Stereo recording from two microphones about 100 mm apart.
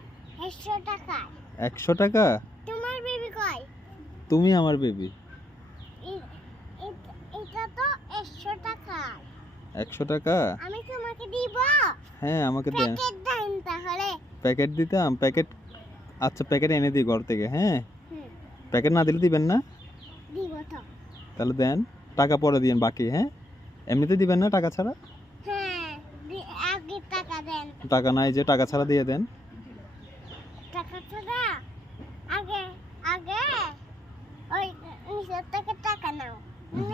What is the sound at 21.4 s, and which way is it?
Speech, 35° left (ahead or behind).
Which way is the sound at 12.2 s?
25° left (ahead or behind).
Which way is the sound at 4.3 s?
35° left (ahead or behind).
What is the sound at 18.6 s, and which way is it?
Speech, 30° left (ahead or behind).